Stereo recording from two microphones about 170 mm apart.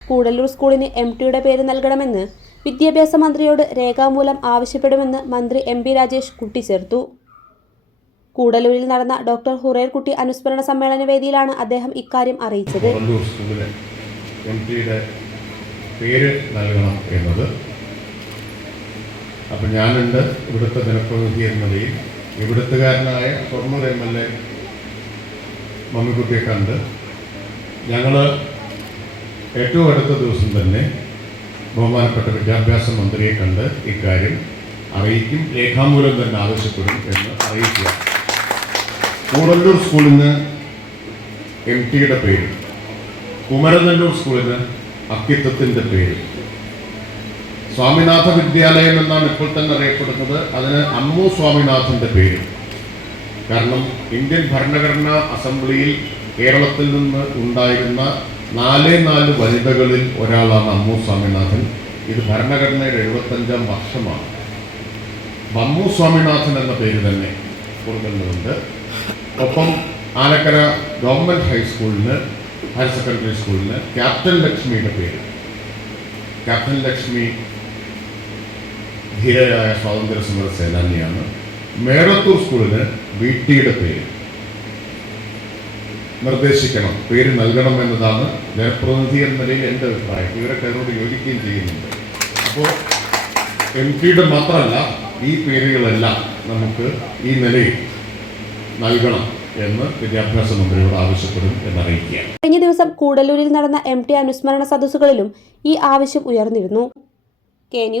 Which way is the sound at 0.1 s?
20° left (ahead or behind).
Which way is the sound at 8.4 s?
25° left (ahead or behind).